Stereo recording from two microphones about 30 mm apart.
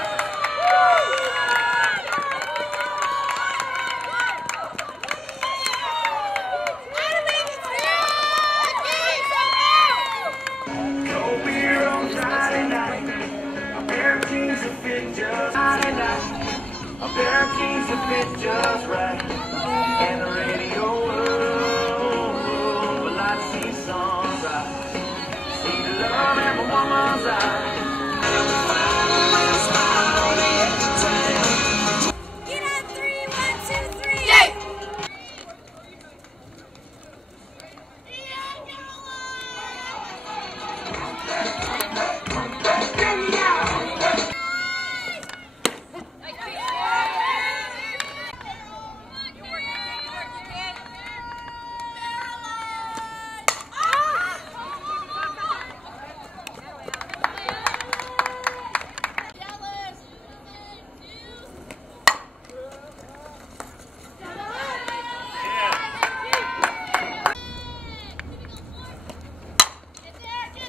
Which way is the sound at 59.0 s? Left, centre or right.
Left.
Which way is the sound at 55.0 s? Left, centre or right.
Centre.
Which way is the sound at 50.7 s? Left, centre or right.
Centre.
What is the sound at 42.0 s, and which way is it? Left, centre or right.
Music, left.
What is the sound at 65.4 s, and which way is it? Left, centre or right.
Chop, right.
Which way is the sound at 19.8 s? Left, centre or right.
Left.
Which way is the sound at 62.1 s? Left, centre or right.
Centre.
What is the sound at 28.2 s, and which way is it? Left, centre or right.
Music, left.